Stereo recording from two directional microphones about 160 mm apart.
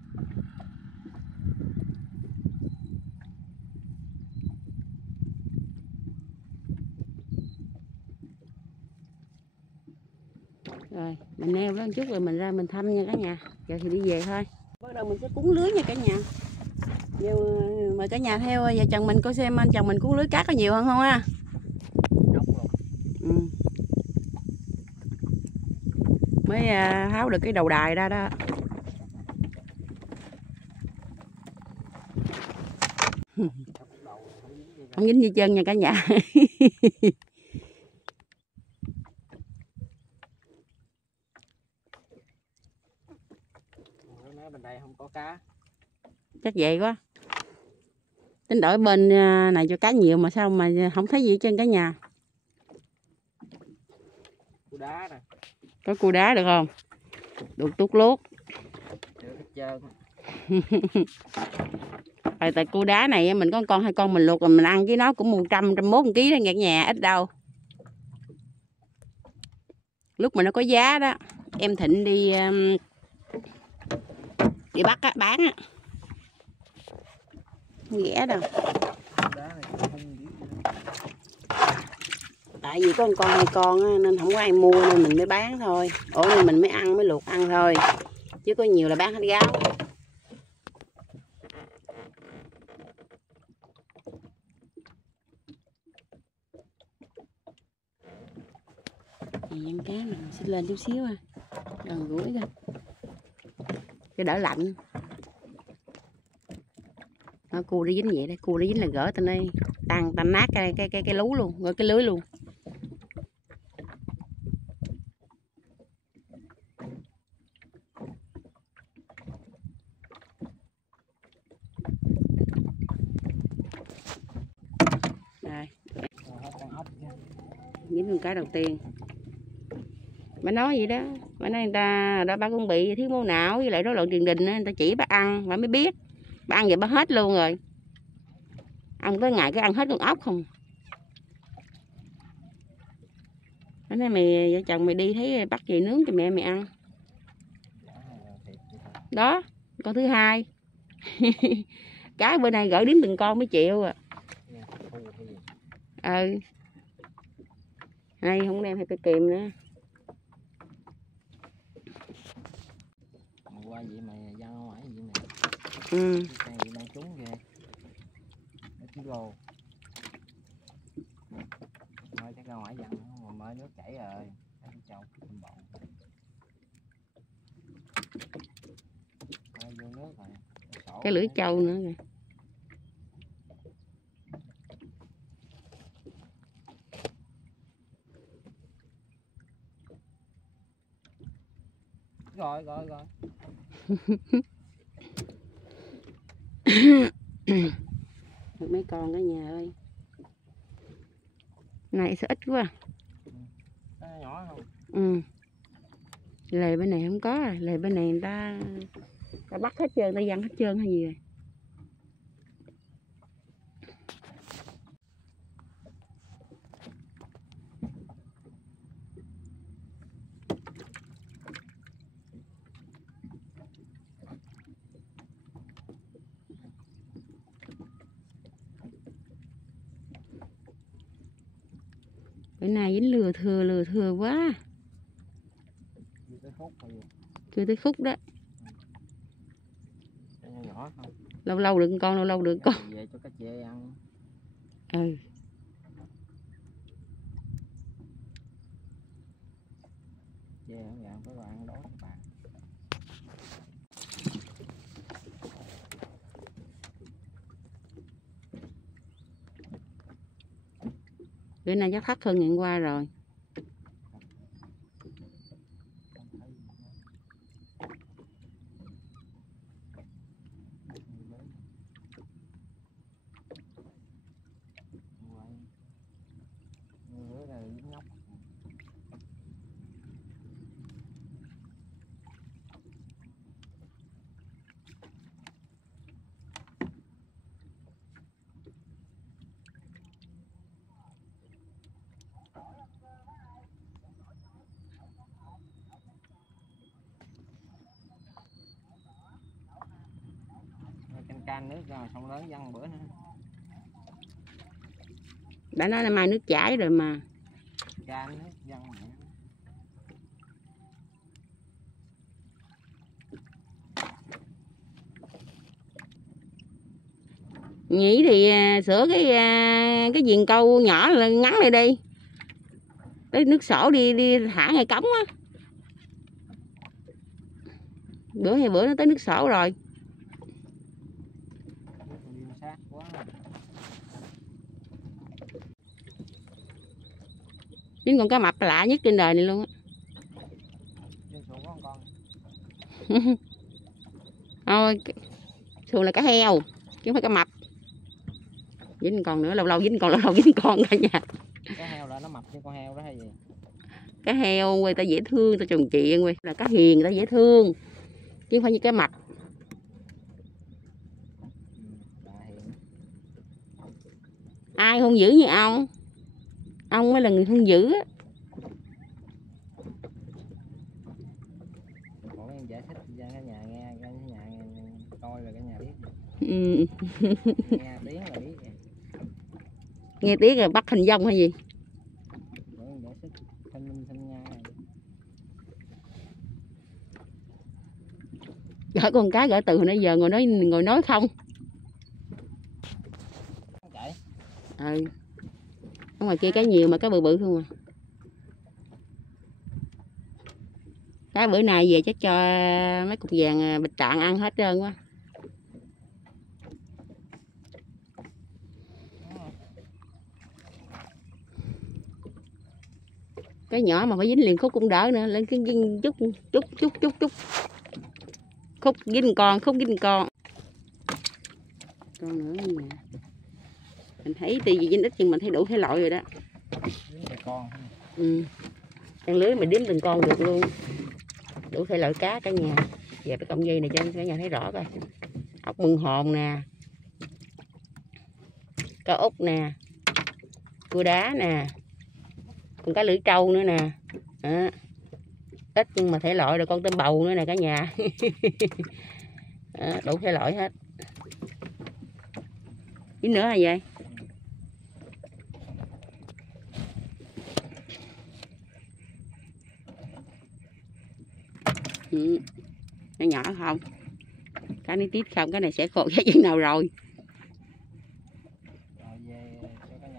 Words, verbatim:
Rồi mình neo lên chút rồi mình ra mình thăm nha cả nhà. Giờ thì đi về thôi. Bắt đầu mình sẽ cuốn lưới nha cả nhà. Giờ mời cả nhà theo vợ chồng mình coi xem anh chồng mình cuốn lưới cá có nhiều hơn không ha. Ừ. Mới tháo được cái đầu đài ra đó. Không dính gì chân nha cả nhà. Bên đây không có cá. Chắc vậy quá. Tính đổi bên này cho cá nhiều mà sao mà không thấy gì trên cả nhà. Cua đá nè. Có cua đá được không? Được tốt lốt. Được hết trơn. Rồi tại cua đá này mình có con hai con mình luộc rồi mình ăn với nó cũng một trăm, một trăm mốt một ký đó nghe cả nhà, ít đâu. Lúc mà nó có giá đó, em Thịnh đi đi bắt á, bán á. Không rẻ đâu. Tại vì có một con hai con á, nên không có ai mua nên mình mới bán thôi. Ủa nên mình mới ăn mới luộc ăn thôi. Chứ có nhiều là bán hết gáo. Thì ăn cá mình sẽ lên chút xíu à. Gần gũi thôi. Cho đỡ lạnh. Nó cua nó dính vậy đấy, cua nó dính là gỡ tên đây tan tan nát cái cái cái cái lú luôn, rồi cái lưới luôn. Đây. Dính con cái đầu tiên. Bà nói vậy đó, bà nói người ta đã ba con bị thiếu máu não với lại rối loạn tiền đình người ta chỉ bà ăn bà mới biết. Bà ăn vậy bà hết luôn rồi. Ăn tới ngày cái ăn hết con ốc không. Bữa nay mày vợ chồng mày đi thấy bắt gì nướng cho mẹ mày ăn. Đó, con thứ hai. Cá bữa nay gửi đến từng con mới chịu à. Ừ. Đây không đem theo cây kìm nữa. Qua vậy mà văng ngoài vậy nè. Ừ. Cái này đang trúng kìa. Nó ký lô. Mới chắc ra ngoài văng mà mới nước chảy rồi. Cái chậu cái bọng. Mới vô nước rồi. Cái lưỡi trâu nữa kìa. Rồi rồi rồi. Được mấy con cả nhà ơi. Này sao ít quá. Ừ. Nhỏ không? Ừ. Lề bên này không có rồi, lề bên này người ta ta bắt hết trơn, ta văng hết trơn hay gì rồi. Bữa nay dính lừa thừa lừa thừa quá. Chưa tới khúc đó. Lâu lâu được con, lâu lâu được con. Về cho các chị ăn. Ừ. về dạ các bạn đói các bạn. Bữa nay chắc thấp hơn ngày qua rồi. Can nước rồi xong lớn văng bữa nữa. Đã nói là mai nước chảy rồi mà. Can nước văng nữa. Nhỉ thì sửa cái cái viền câu nhỏ là ngắn lại đi. Lấy nước sổ đi đi thả ngay cống á. Bữa hay bữa nó tới nước sổ rồi. Chính con cá mập lạ nhất trên đời này luôn á. Thôi, xuồng là cá heo, chứ không phải cá mập. Dính con nữa, lâu lâu dính con, lâu lâu dính con cả nhà. Cá heo là nó mập chứ con heo đó hay gì? Cá heo người ta dễ thương, ta tròn chuyện người là cá hiền, người ta dễ thương, chứ không phải như cá mập. Ai hung dữ như ông? Ông mới là người hung dữ á. Còn giải thích cho cả nhà nghe, cả nhà coi là cả nhà biết. Ừ. Nghe tiếng là biết. Nghe tiếng là bắt hình dong hay gì? Giải thích thanh minh thanh nha. Gỡ con cá gỡ từ hồi nãy giờ ngồi nói ngồi nói không. Ừ. Ở ngoài kia cá nhiều mà cá bự bự không à. Cá bữa nay về chắc cho mấy cục vàng bịch tạng ăn hết trơn quá. Cái nhỏ mà phải dính liền khúc cũng đỡ nữa, lên cái chút chút chút chút chút khúc dính con, khúc dính con. Con nữa nè. Mình thấy tuy gì dính ít nhưng mình thấy đủ thể loại rồi đó. Con. Ừ. Ăn lưới mình đếm từng con được luôn. Đủ thể loại cá cả nhà. Về cái cọng dây này cho cả nhà thấy rõ coi. Ốc mương hồn nè. Cá út nè. Cua đá nè. Còn cá lưỡi trâu nữa nè. Đó. Ít nhưng mà thể loại rồi, con tôm bầu nữa nè cả nhà. Đó, đủ thể loại hết. Ít nữa là vậy? Ừ. Nó nhỏ không? Cái này tít không? Cái này sẽ khô cái chừng nào rồi?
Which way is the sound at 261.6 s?
25° left (ahead or behind).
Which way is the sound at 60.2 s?
15° left (ahead or behind).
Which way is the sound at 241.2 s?
25° left (ahead or behind).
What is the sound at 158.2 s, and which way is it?
Speech, 20° left (ahead or behind).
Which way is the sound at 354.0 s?
Centre (ahead or behind).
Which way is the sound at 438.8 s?
15° left (ahead or behind).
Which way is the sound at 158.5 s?
5° right (ahead or behind).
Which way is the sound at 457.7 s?
20° left (ahead or behind).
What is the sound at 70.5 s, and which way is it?
Speech, 5° right (ahead or behind).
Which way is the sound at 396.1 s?
25° left (ahead or behind).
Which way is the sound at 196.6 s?
30° left (ahead or behind).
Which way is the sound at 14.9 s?
15° right (ahead or behind).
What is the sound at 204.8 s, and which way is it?
Speech, 10° left (ahead or behind).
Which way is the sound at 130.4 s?
20° left (ahead or behind).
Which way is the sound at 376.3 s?
15° left (ahead or behind).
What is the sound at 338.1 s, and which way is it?
Speech, 30° left (ahead or behind).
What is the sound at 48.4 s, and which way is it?
Speech, 25° right (ahead or behind).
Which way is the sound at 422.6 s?
20° left (ahead or behind).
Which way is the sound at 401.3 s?
35° left (ahead or behind).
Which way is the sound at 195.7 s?
25° left (ahead or behind).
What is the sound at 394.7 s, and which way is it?
Speech, 25° left (ahead or behind).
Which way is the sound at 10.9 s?
30° left (ahead or behind).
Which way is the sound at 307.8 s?
10° left (ahead or behind).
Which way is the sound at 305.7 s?
20° left (ahead or behind).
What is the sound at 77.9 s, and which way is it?
Speech, 15° right (ahead or behind).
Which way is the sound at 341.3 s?
15° right (ahead or behind).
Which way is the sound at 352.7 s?
5° left (ahead or behind).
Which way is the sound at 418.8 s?
5° left (ahead or behind).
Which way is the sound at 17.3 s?
25° right (ahead or behind).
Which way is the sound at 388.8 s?
25° left (ahead or behind).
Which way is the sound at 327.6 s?
25° left (ahead or behind).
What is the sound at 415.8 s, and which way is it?
A woman's voice, 10° left (ahead or behind).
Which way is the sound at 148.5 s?
5° left (ahead or behind).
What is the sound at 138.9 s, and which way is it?
Speech, 20° left (ahead or behind).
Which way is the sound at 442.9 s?
10° left (ahead or behind).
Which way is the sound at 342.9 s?
30° left (ahead or behind).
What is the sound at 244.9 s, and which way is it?
Speech, 40° left (ahead or behind).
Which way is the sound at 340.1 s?
15° left (ahead or behind).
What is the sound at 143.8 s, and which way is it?
Speech, 30° left (ahead or behind).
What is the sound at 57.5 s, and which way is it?
Speech, 20° left (ahead or behind).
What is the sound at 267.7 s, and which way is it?
Rowboat, 45° right (ahead or behind).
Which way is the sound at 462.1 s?
20° left (ahead or behind).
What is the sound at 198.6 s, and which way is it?
A woman's voice, 20° left (ahead or behind).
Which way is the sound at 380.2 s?
20° left (ahead or behind).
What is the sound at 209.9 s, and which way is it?
Speech, 5° right (ahead or behind).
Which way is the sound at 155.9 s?
20° left (ahead or behind).